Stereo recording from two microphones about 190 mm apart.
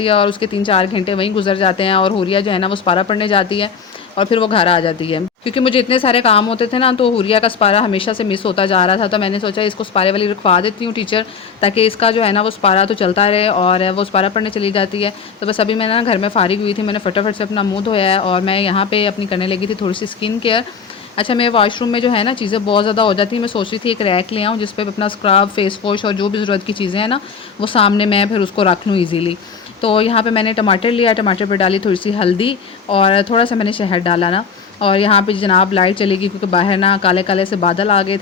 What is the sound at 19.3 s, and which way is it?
Speech, 30° left (ahead or behind).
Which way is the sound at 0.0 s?
30° left (ahead or behind).